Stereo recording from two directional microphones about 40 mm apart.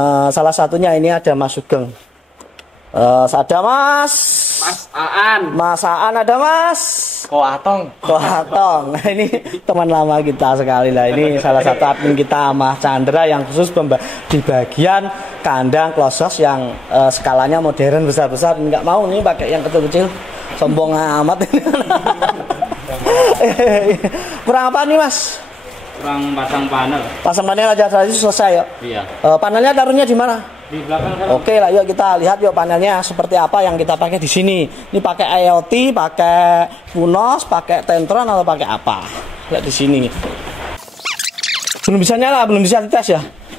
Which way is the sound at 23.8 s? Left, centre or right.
Left.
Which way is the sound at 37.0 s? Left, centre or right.
Centre.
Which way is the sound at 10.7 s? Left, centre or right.
Left.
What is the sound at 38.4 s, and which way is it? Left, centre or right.
A man's voice, centre.